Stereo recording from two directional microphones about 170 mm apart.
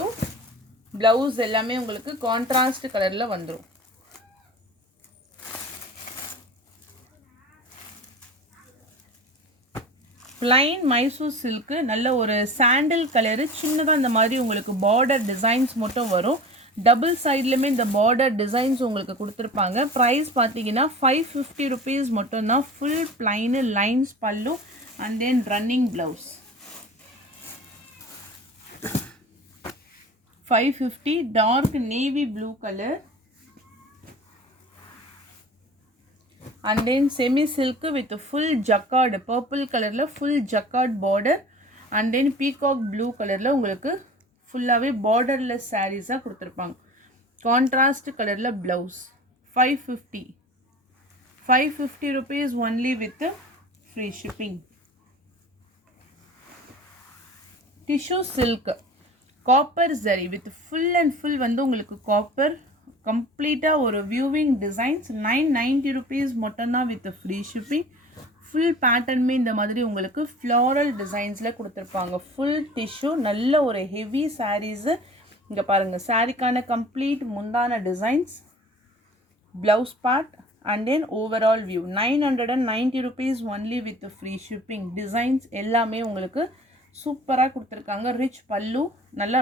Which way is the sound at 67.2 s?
50° right (ahead or behind).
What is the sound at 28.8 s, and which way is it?
Dog, 10° left (ahead or behind).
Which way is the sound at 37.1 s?
30° right (ahead or behind).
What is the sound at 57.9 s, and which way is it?
Speech, 40° right (ahead or behind).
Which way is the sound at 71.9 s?
35° right (ahead or behind).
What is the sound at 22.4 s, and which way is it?
Speech, 45° right (ahead or behind).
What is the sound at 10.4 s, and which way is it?
Speech, 35° right (ahead or behind).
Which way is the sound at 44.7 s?
45° right (ahead or behind).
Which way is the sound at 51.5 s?
50° right (ahead or behind).